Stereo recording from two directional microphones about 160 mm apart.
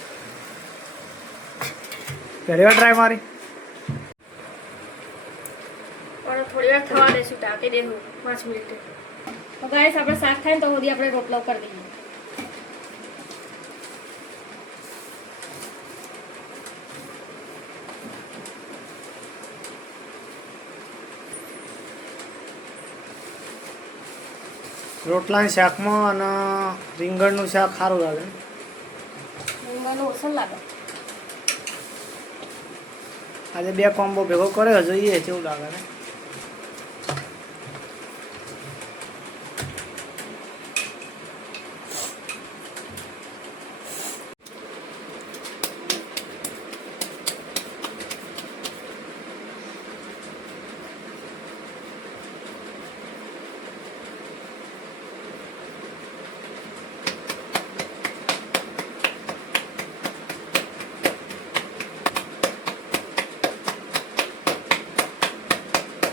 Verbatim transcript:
પહેલી વાર ટ્રાય મારી પણ થોડી વાર થવા દેશું ટાંકી દેવું પાંચ મિનિટ તો ગાઈસ આપણે શાક થાય ને તો સુધી આપણે રોટલો કરી દઈએ રોટલાની શાકમાં અને રીંગણનું શાક સારું લાગે રીંગણનું ઓછું લાગે આજે બે કોમ્બો ભેગો કર્યો જોઈએ કેવું લાગે ને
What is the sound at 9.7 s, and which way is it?
A woman's voice, 45° left (ahead or behind).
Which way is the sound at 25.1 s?
Centre (ahead or behind).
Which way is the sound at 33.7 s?
Centre (ahead or behind).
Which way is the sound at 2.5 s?
5° left (ahead or behind).